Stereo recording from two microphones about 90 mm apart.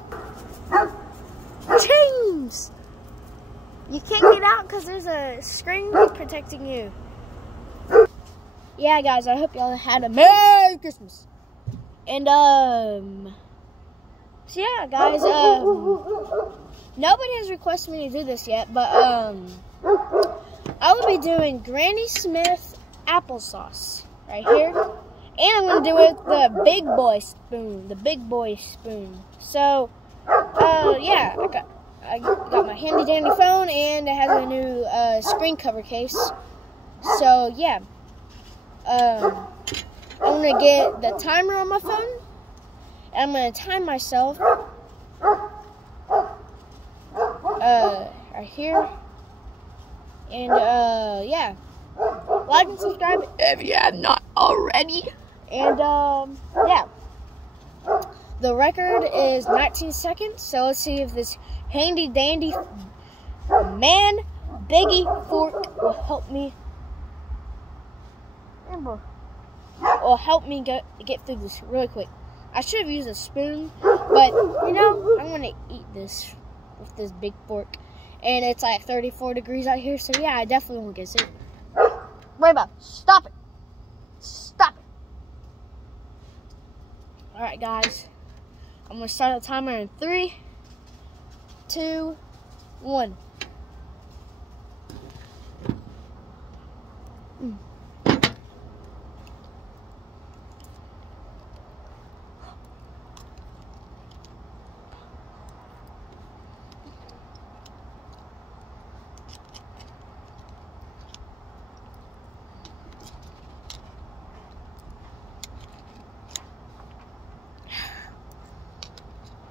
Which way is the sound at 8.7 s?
30° left (ahead or behind).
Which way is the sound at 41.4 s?
45° left (ahead or behind).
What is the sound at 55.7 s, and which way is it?
Speech, 85° right.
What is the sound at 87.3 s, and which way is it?
Speech, 25° left (ahead or behind).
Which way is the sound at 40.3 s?
35° left (ahead or behind).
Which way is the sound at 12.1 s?
10° left (ahead or behind).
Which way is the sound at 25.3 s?
25° left (ahead or behind).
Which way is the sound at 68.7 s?
20° right (ahead or behind).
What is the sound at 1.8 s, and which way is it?
Dog, 30° left (ahead or behind).